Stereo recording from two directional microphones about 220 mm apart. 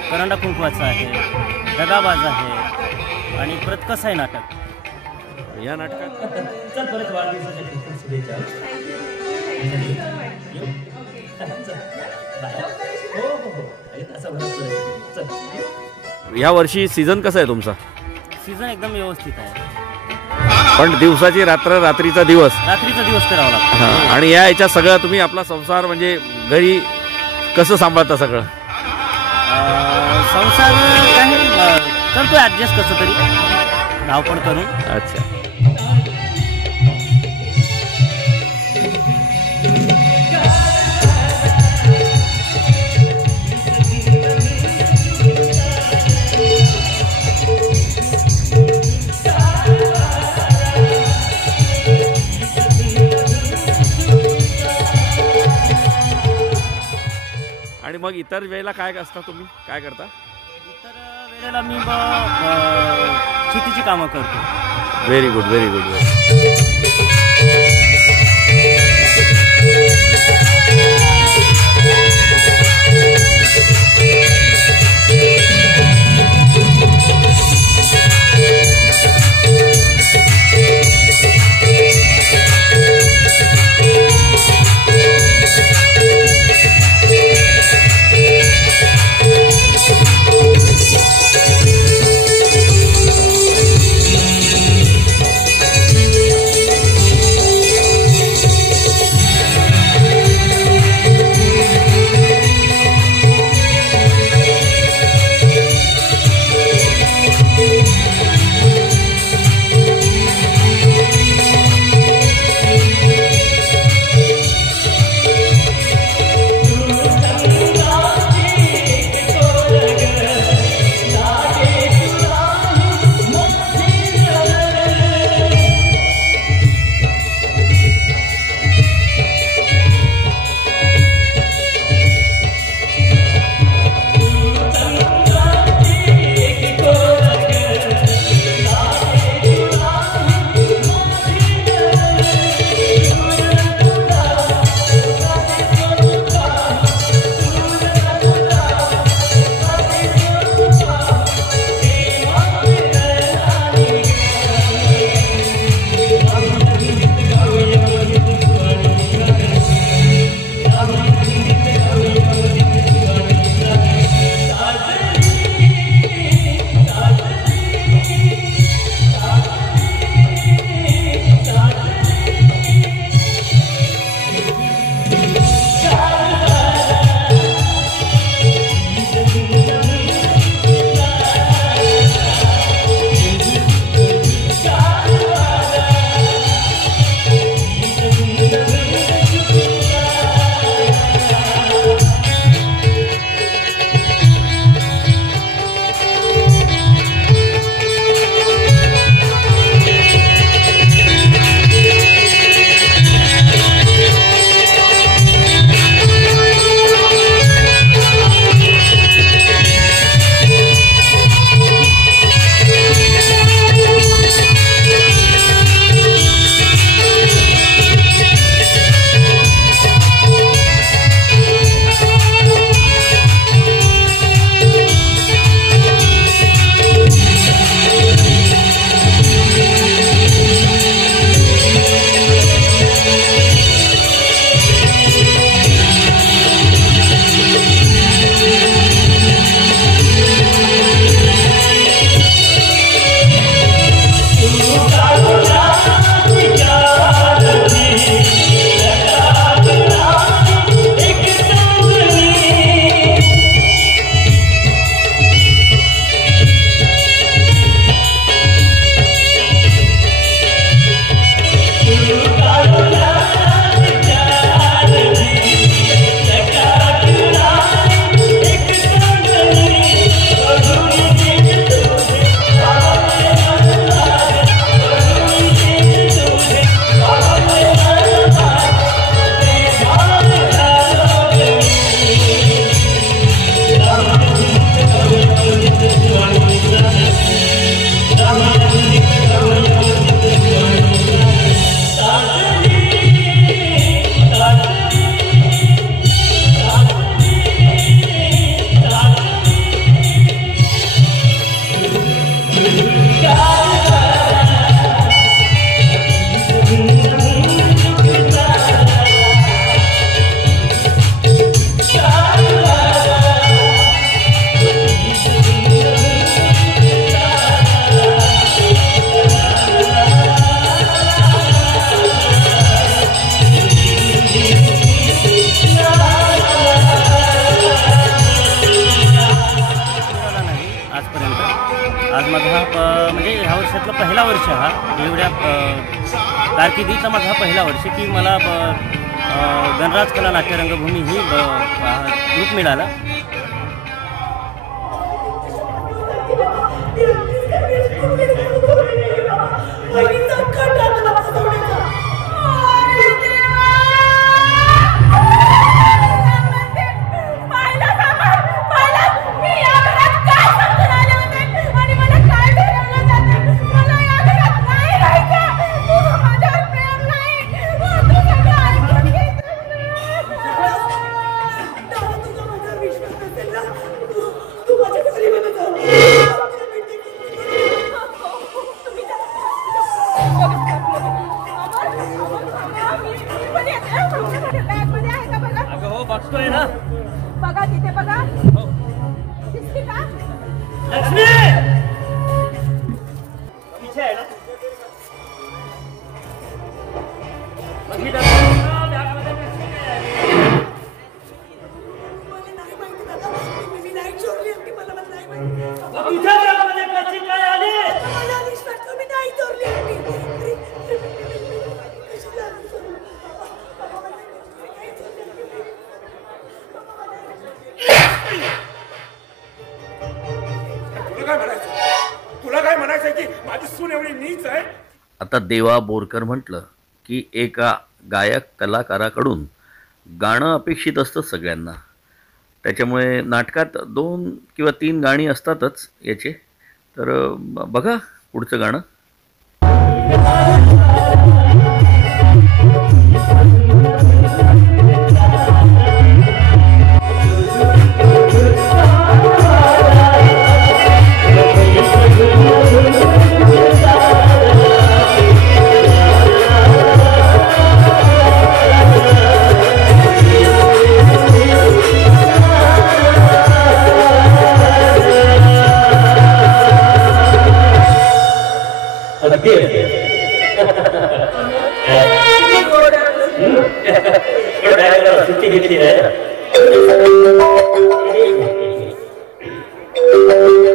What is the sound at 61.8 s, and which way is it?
Music, 45° left (ahead or behind).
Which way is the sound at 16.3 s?
Centre (ahead or behind).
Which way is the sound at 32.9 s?
45° left (ahead or behind).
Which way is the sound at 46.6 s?
25° left (ahead or behind).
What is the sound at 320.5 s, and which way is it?
Music, 50° left (ahead or behind).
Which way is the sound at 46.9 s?
45° left (ahead or behind).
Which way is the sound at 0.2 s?
5° right (ahead or behind).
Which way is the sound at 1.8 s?
5° right (ahead or behind).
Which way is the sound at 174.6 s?
50° left (ahead or behind).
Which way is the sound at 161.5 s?
50° left (ahead or behind).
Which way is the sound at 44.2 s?
45° left (ahead or behind).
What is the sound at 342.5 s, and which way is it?
Speech, 5° right (ahead or behind).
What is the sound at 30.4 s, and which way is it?
Music, 45° left (ahead or behind).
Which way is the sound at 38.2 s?
45° left (ahead or behind).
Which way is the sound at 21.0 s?
Centre (ahead or behind).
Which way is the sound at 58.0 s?
Centre (ahead or behind).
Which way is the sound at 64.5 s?
45° left (ahead or behind).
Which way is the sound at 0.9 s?
45° left (ahead or behind).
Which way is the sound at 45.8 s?
45° left (ahead or behind).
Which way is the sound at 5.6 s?
Centre (ahead or behind).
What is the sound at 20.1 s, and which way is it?
Music, 45° left (ahead or behind).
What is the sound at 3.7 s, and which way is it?
Speech, 5° right (ahead or behind).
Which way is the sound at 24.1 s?
Centre (ahead or behind).